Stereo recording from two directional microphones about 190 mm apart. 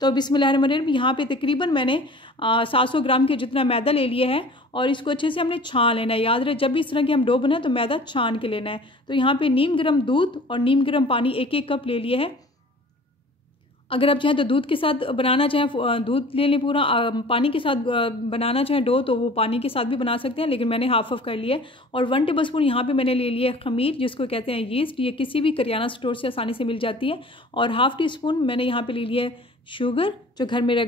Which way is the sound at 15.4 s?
25° left (ahead or behind).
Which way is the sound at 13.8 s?
30° left (ahead or behind).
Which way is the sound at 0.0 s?
20° left (ahead or behind).